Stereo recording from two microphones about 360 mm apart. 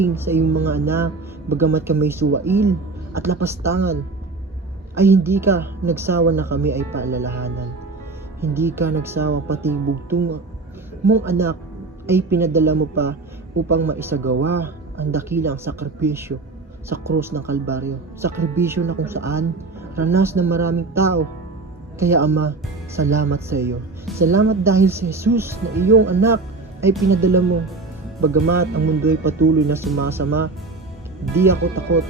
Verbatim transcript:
sa iyong mga anak, bagamat kami suwail at lapastangan, ay hindi ka nagsawa na kami ay paalalahanan. Hindi ka nagsawa pati bugtong mong anak ay pinadala mo pa upang maisagawa ang dakilang sakripisyo sa krus ng Kalbaryo. Sakripisyo na kung saan ranas ng maraming tao. Kaya Ama, salamat sa iyo. Salamat dahil si Jesus na iyong anak ay pinadala mo. Bagamat ang mundo ay patuloy na sumasama, di ako takot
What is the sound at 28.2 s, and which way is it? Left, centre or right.
Speech, right.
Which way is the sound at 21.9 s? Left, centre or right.
Centre.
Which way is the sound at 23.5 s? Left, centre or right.
Centre.